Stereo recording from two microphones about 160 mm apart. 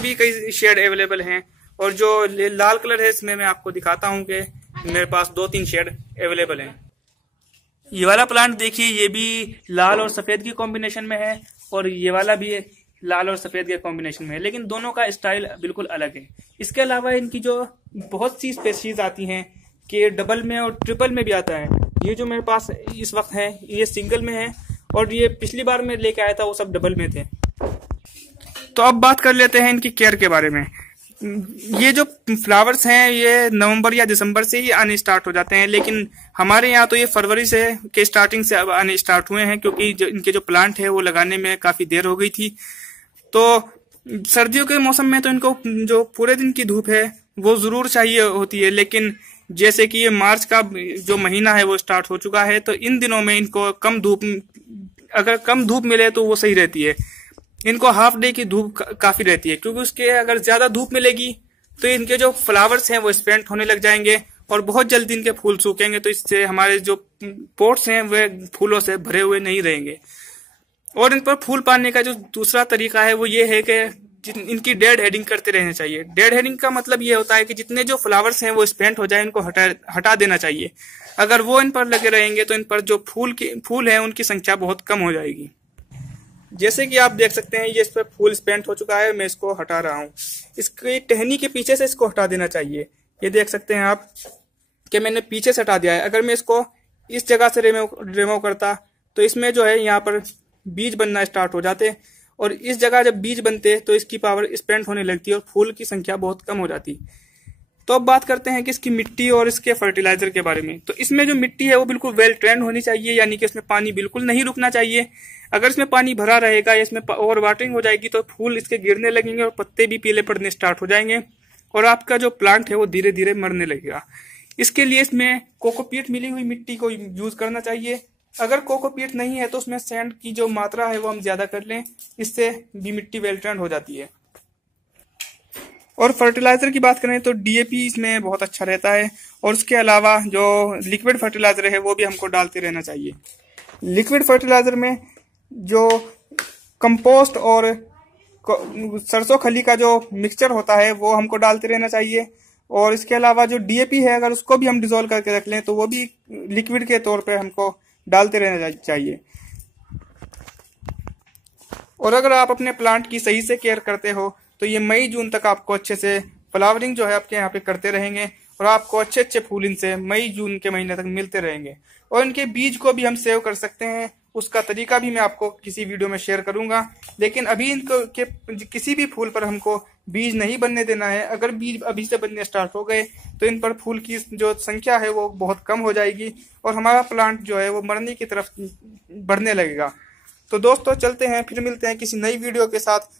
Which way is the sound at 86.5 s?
Centre (ahead or behind).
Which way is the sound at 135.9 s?
10° left (ahead or behind).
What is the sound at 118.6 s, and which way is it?
Speech, centre (ahead or behind).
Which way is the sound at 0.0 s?
Centre (ahead or behind).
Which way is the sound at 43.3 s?
Centre (ahead or behind).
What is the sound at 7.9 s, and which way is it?
A man's voice, centre (ahead or behind).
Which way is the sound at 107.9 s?
Centre (ahead or behind).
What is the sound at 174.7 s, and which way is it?
A man's voice, 5° left (ahead or behind).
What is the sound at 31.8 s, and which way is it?
Speech, centre (ahead or behind).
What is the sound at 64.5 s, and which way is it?
Speech, centre (ahead or behind).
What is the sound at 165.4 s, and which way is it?
Speech, centre (ahead or behind).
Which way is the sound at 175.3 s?
10° left (ahead or behind).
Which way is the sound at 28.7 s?
5° left (ahead or behind).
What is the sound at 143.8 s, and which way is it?
Speech, 20° left (ahead or behind).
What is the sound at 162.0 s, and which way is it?
Speech, 5° left (ahead or behind).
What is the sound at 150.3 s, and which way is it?
Speech, 20° left (ahead or behind).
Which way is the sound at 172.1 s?
Centre (ahead or behind).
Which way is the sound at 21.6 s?
Centre (ahead or behind).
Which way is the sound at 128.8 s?
Centre (ahead or behind).